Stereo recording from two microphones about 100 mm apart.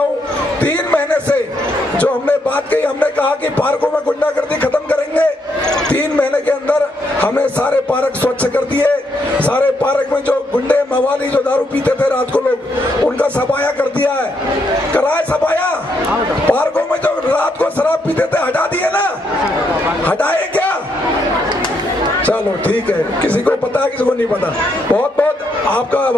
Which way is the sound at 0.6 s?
15° left (ahead or behind).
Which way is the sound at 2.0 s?
15° left (ahead or behind).